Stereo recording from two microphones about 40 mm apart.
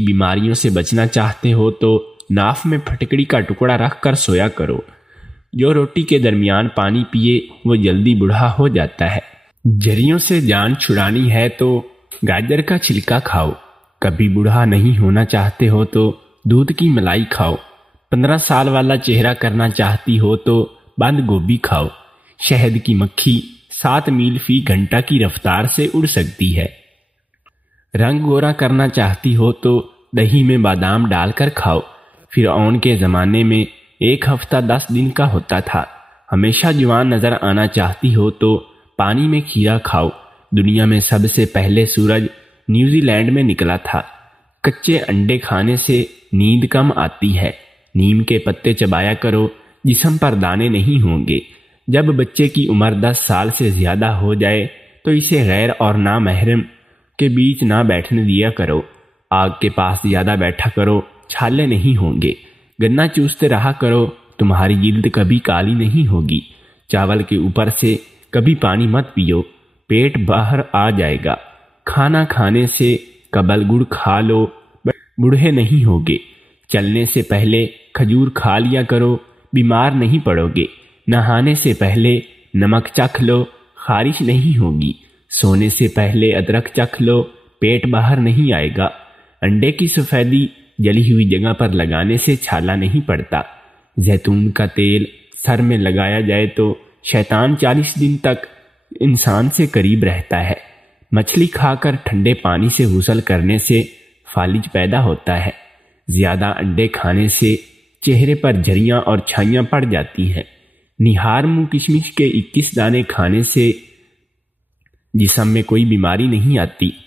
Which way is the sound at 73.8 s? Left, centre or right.
Right.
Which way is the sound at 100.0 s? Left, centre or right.
Right.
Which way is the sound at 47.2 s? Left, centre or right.
Right.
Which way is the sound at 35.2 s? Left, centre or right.
Right.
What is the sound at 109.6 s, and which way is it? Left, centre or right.
Speech, right.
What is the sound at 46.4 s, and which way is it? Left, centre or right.
Speech, right.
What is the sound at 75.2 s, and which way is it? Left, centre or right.
Speech, right.